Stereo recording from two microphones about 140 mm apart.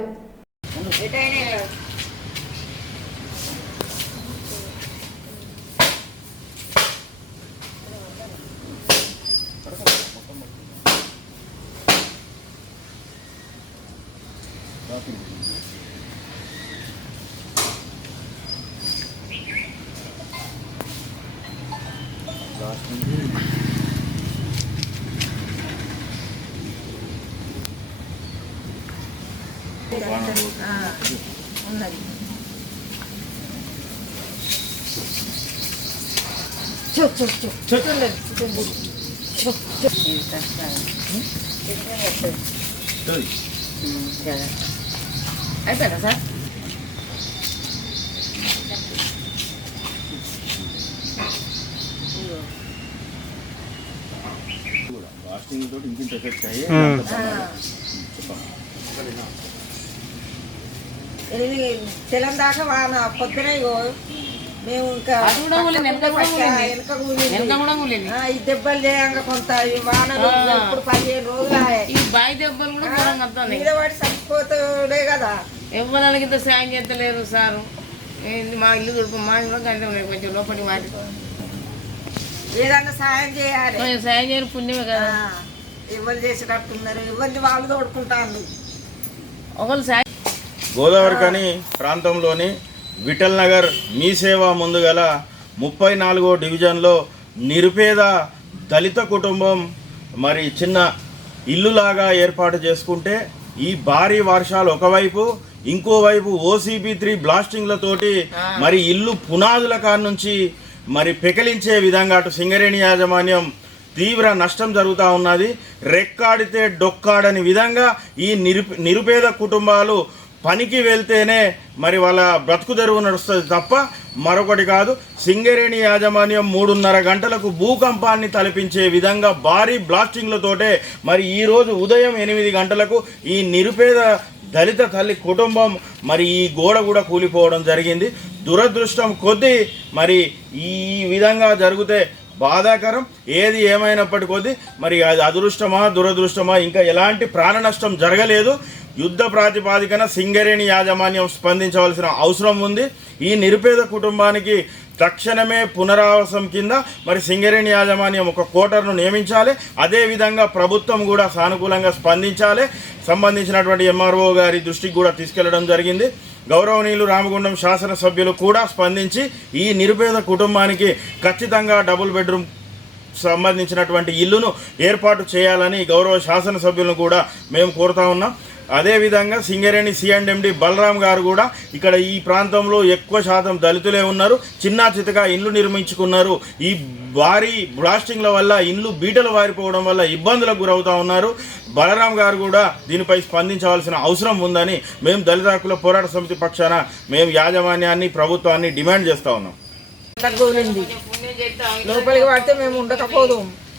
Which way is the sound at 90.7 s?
15° right (ahead or behind).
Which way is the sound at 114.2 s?
15° right (ahead or behind).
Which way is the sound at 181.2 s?
10° right (ahead or behind).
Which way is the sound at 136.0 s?
15° right (ahead or behind).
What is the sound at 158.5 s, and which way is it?
Speech, 15° right (ahead or behind).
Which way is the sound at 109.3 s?
10° right (ahead or behind).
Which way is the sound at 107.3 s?
20° right (ahead or behind).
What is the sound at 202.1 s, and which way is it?
Speech, centre (ahead or behind).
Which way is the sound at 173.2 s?
10° right (ahead or behind).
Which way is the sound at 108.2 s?
50° right (ahead or behind).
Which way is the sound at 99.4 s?
15° right (ahead or behind).